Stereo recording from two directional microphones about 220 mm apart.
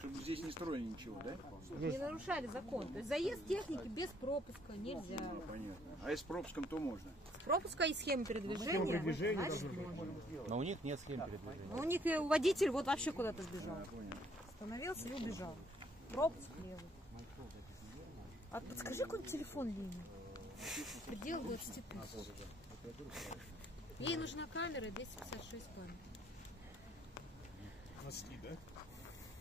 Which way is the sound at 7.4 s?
50° right (ahead or behind).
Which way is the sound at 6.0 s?
Centre (ahead or behind).